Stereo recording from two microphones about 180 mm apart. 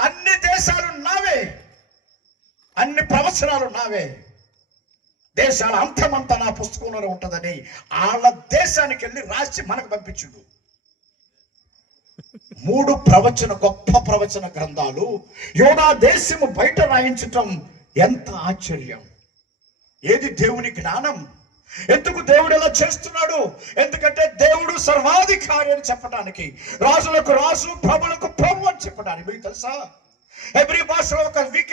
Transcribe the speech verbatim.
అన్ని దేశాలు నావే, అన్ని ప్రవచనాలు నావే, దేశాల అంతమంతా నా పుస్తకంలోనే ఉంటుందని వాళ్ళ దేశానికి వెళ్ళి రాసి మనకు పంపించుడు. మూడు ప్రవచన గొప్ప ప్రవచన గ్రంథాలు యోనా దేశము బయట రాయించటం ఎంత ఆశ్చర్యం! ఏది దేవుని జ్ఞానం? ఎందుకు దేవుడు ఎలా చేస్తున్నాడు? ఎందుకంటే దేవుడు సర్వాధికారి అని చెప్పడానికి, రాజులకు రాజు ప్రభులకు ప్రభు అని చెప్పడానికి. మీకు తెలుసా, హెబ్రీ భాషలో ఒక వీక్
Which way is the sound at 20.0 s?
40° right (ahead or behind).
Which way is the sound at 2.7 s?
40° right (ahead or behind).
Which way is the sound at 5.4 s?
40° right (ahead or behind).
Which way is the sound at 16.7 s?
25° right (ahead or behind).